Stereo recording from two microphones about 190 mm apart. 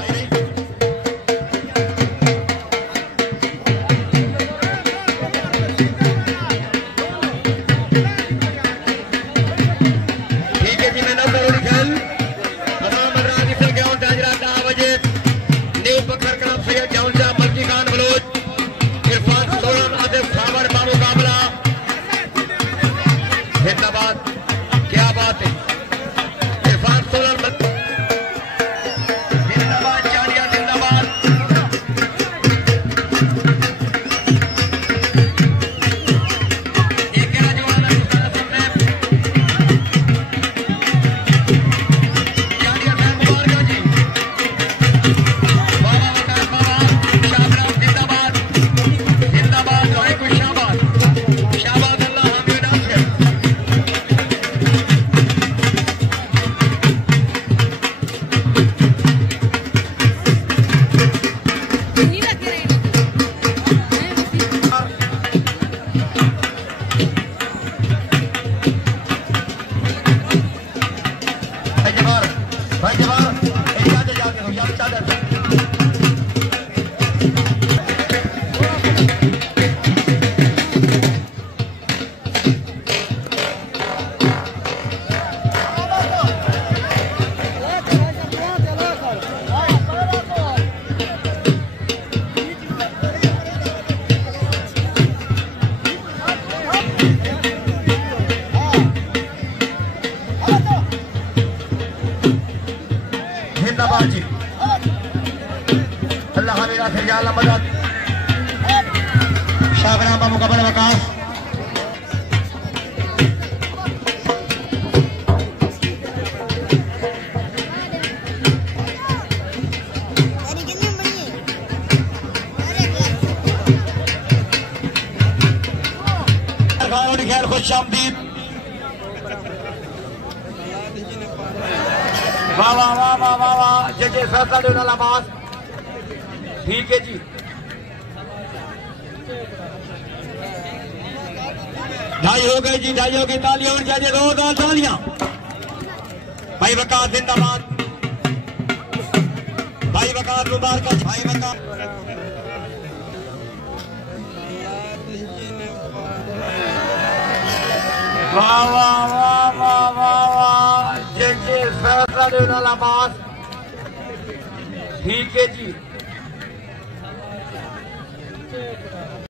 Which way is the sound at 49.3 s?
50° right (ahead or behind).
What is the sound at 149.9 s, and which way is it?
Music, 45° right (ahead or behind).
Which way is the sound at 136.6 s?
25° right (ahead or behind).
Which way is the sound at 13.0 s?
55° right (ahead or behind).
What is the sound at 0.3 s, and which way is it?
Music, 55° left (ahead or behind).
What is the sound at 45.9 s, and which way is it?
Music, 55° right (ahead or behind).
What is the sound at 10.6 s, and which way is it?
Music, 55° right (ahead or behind).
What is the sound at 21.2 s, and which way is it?
Music, 55° right (ahead or behind).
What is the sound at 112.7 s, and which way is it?
Music, 10° right (ahead or behind).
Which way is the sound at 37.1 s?
50° right (ahead or behind).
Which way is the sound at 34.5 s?
15° right (ahead or behind).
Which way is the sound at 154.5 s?
60° right (ahead or behind).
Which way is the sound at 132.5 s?
30° right (ahead or behind).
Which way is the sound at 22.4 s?
15° left (ahead or behind).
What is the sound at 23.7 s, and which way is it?
Music, 55° right (ahead or behind).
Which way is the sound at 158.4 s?
30° right (ahead or behind).